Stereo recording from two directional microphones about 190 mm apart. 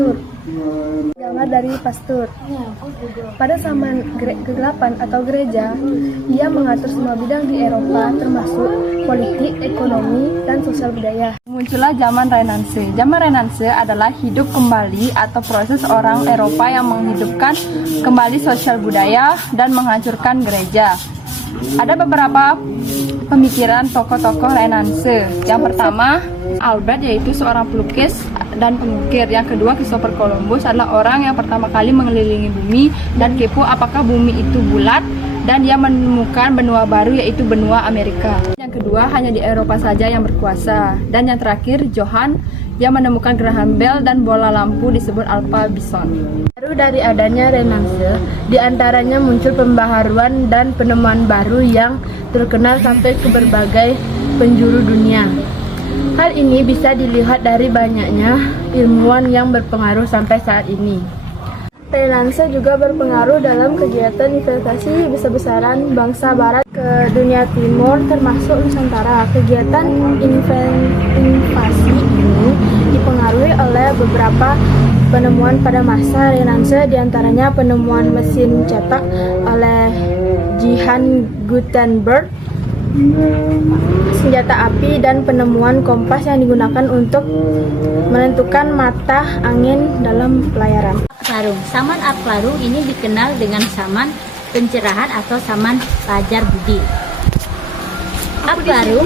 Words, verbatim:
Gambar dari Pastur. Pada zaman kegelapan atau gereja, ia mengatur semua bidang di Eropa, termasuk politik, ekonomi, dan sosial budaya. Muncullah zaman Renaissance. Zaman Renaissance adalah hidup kembali atau proses orang Eropa yang menghidupkan kembali sosial budaya dan menghancurkan gereja. Ada beberapa pemikiran tokoh-tokoh Renaissance. Yang pertama, Albert, yaitu seorang pelukis dan pengukir. Yang kedua, Christopher Columbus adalah orang yang pertama kali mengelilingi bumi dan kepo apakah bumi itu bulat, dan dia menemukan benua baru, yaitu benua Amerika. Yang kedua, hanya di Eropa saja yang berkuasa. Dan yang terakhir, Johann, yang menemukan Graham Bell dan bola lampu disebut Alpha Bison. Baru dari adanya Renaissance, diantaranya muncul pembaharuan dan penemuan baru yang terkenal sampai ke berbagai penjuru dunia. Hal ini bisa dilihat dari banyaknya ilmuwan yang berpengaruh sampai saat ini. Renaissance juga berpengaruh dalam kegiatan investasi besar-besaran bangsa barat ke dunia timur termasuk Nusantara. Kegiatan invasi ini dipengaruhi oleh beberapa penemuan pada masa Renaissance, diantaranya penemuan mesin cetak oleh Johann Gutenberg, senjata api, dan penemuan kompas yang digunakan untuk menentukan mata angin dalam pelayaran. Aklarung. Saman Aklarung ini dikenal dengan saman pencerahan atau saman pajar budi. Aklarung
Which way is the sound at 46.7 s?
25° left (ahead or behind).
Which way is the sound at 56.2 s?
25° left (ahead or behind).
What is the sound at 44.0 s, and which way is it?
Speech, 20° left (ahead or behind).